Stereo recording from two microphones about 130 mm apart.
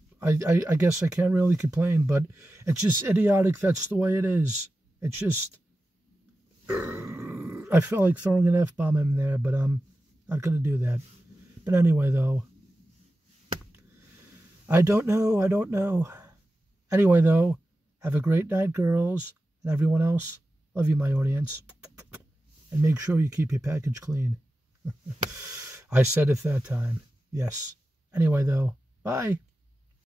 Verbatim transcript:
I, I, I guess I can't really complain, but it's just idiotic. That's the way it is. It's just, I felt like throwing an F-bomb in there, but I'm not going to do that. But anyway, though, I don't know. I don't know. Anyway, though, have a great night, girls, and everyone else. Love you, my audience. And make sure you keep your package clean. I said it that time. Yes. Anyway, though, bye.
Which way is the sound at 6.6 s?
10° right (ahead or behind).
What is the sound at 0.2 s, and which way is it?
Speech, 20° right (ahead or behind).